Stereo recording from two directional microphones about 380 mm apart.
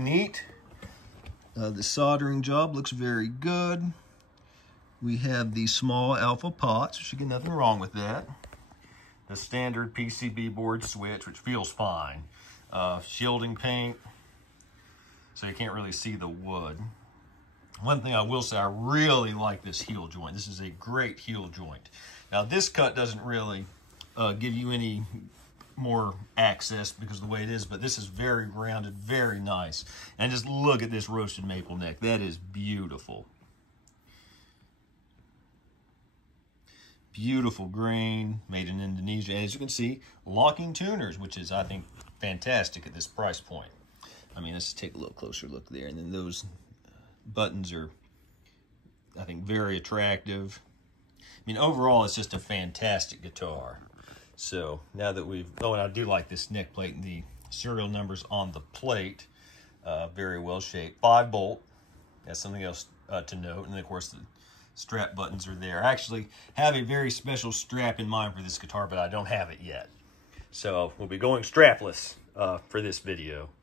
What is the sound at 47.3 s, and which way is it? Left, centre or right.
Speech, left.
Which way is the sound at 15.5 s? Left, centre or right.
Centre.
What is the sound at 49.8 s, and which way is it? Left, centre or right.
Speech, left.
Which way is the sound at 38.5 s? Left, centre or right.
Left.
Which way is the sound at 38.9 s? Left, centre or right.
Left.